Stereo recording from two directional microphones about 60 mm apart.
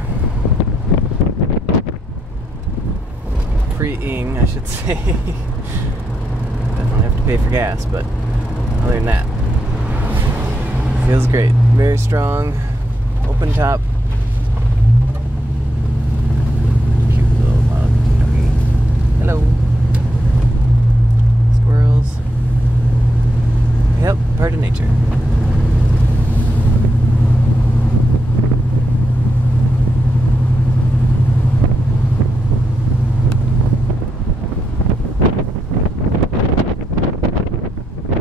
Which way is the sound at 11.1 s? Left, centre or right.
Right.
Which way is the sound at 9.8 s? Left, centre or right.
Right.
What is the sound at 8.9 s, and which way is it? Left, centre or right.
Speech, right.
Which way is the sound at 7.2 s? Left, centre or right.
Right.